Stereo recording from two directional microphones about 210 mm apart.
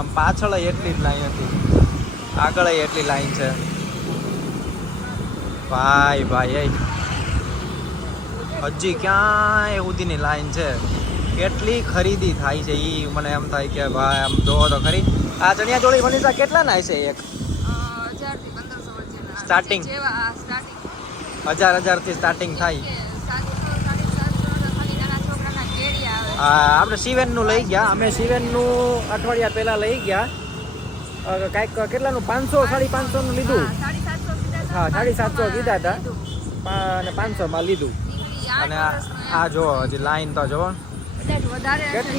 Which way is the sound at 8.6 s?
Centre (ahead or behind).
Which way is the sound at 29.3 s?
Centre (ahead or behind).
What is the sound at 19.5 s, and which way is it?
Speech, 5° left (ahead or behind).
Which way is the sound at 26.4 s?
5° left (ahead or behind).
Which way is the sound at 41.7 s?
Centre (ahead or behind).